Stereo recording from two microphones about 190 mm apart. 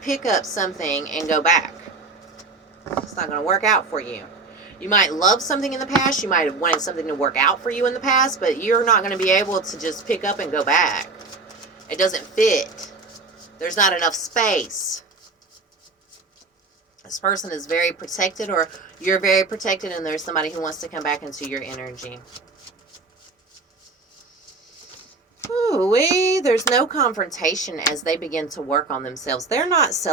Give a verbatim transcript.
pick up something and go back. It's not going to work out for you. You might love something in the past. You might have wanted something to work out for you in the past, but you're not going to be able to just pick up and go back. It doesn't fit. There's not enough space. This person is very protected, or you're very protected, and there's somebody who wants to come back into your energy. Ooh-wee, there's no confrontation as they begin to work on themselves. They're not self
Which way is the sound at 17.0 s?
40° left (ahead or behind).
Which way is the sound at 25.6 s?
20° right (ahead or behind).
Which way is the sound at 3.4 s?
35° left (ahead or behind).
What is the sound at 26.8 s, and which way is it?
A woman's voice, 35° left (ahead or behind).